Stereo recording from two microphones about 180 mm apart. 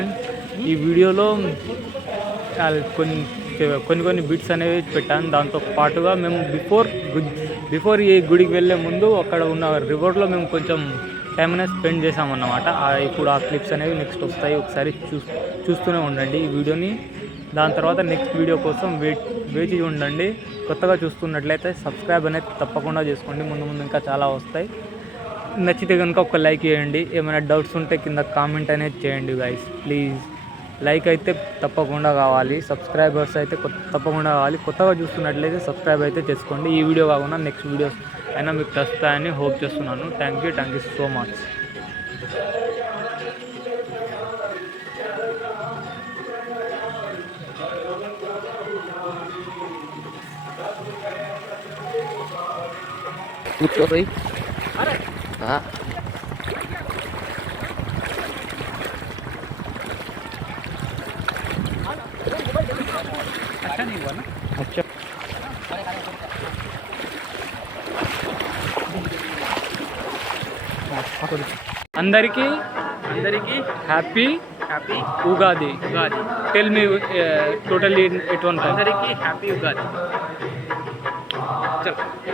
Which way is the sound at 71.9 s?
Centre (ahead or behind).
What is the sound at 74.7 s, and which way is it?
A man's voice, 10° left (ahead or behind).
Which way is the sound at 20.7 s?
10° right (ahead or behind).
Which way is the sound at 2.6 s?
10° right (ahead or behind).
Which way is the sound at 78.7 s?
10° left (ahead or behind).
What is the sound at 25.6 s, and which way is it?
A man's voice, 10° right (ahead or behind).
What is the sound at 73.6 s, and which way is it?
A man's voice, centre (ahead or behind).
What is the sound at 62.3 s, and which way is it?
Boat, 65° right (ahead or behind).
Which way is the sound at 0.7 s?
10° right (ahead or behind).